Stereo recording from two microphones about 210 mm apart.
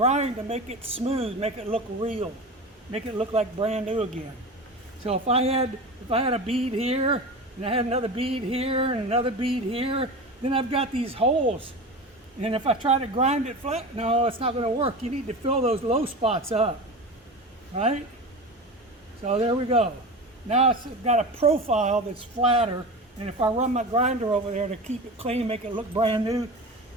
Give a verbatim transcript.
Trying to make it smooth, make it look real, make it look like brand new again. So if I had if I had a bead here, and I had another bead here, and another bead here, then I've got these holes. And if I try to grind it flat, no, it's not going to work. You need to fill those low spots up, right? So there we go. Now it's got a profile that's flatter, and if I run my grinder over there to keep it clean, make it look brand new,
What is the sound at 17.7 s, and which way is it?
Speech, 30° right (ahead or behind).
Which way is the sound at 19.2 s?
25° right (ahead or behind).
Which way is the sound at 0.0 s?
30° right (ahead or behind).